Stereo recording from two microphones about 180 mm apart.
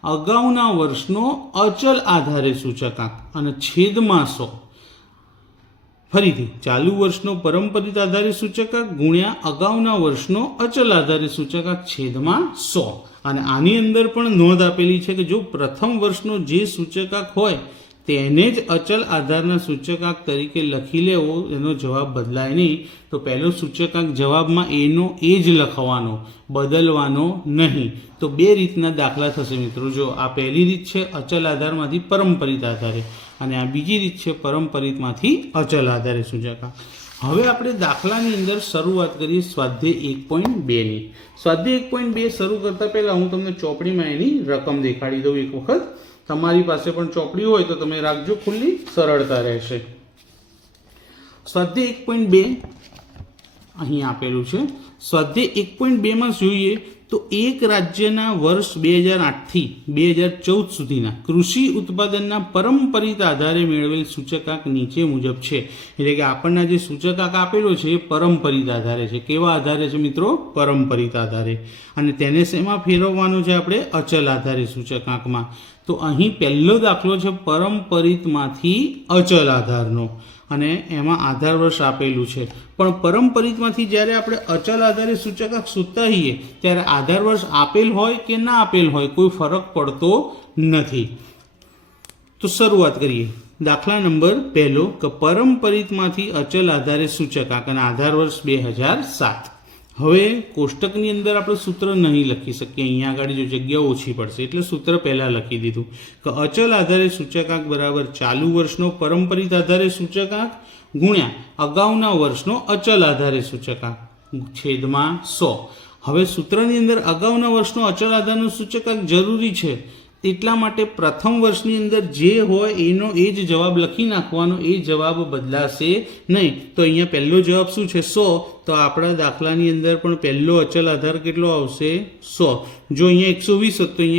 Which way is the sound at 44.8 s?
20° left (ahead or behind).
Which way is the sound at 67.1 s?
30° left (ahead or behind).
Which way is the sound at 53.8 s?
25° left (ahead or behind).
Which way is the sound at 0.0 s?
35° left (ahead or behind).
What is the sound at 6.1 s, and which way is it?
A man's voice, 40° left (ahead or behind).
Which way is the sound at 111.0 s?
30° left (ahead or behind).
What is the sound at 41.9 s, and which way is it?
Speech, 25° left (ahead or behind).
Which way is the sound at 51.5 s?
20° left (ahead or behind).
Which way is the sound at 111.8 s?
35° left (ahead or behind).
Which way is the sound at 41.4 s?
5° left (ahead or behind).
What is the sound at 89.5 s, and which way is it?
A man's voice, 30° left (ahead or behind).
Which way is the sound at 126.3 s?
45° left (ahead or behind).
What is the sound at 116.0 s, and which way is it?
A man's voice, 40° left (ahead or behind).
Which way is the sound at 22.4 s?
30° left (ahead or behind).